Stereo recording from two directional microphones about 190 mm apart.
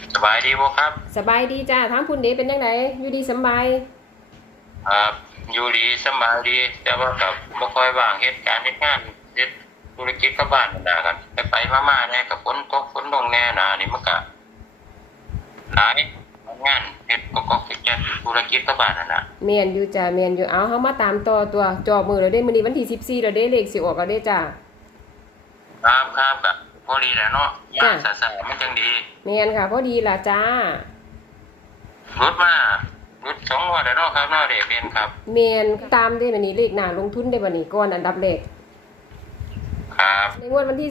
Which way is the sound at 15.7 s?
10° left (ahead or behind).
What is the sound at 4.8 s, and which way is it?
Speech, 5° left (ahead or behind).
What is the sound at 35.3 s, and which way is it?
Speech, 25° left (ahead or behind).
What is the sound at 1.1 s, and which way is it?
A woman's voice, 35° left (ahead or behind).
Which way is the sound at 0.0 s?
5° left (ahead or behind).